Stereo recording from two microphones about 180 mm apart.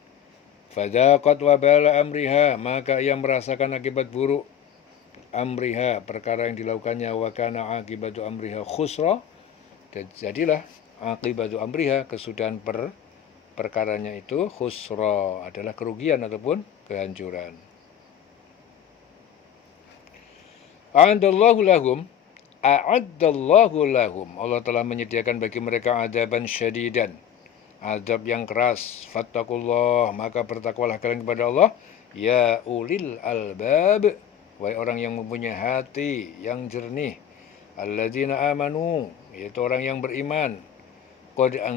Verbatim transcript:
Fadzaqat wabala amriha, maka ia merasakan akibat buruk amriha, perkara yang dilakukannya. Wa kana akibatu amriha khusra, dan jadilah akibatu amriha, kesudahan per perkaranya itu khusra, adalah kerugian ataupun kehancuran. A'addallahu lahum, a'addallahu lahum, Allah telah menyediakan bagi mereka adzaban syadidan, azab yang keras. Fattaqullah, maka bertakwalah kalian kepada Allah, ya ulil albab, wahai orang yang mempunyai hati yang jernih, alladzina amanu, yaitu orang yang beriman, qad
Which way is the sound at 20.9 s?
35° left (ahead or behind).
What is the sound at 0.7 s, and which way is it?
Speech, 40° left (ahead or behind).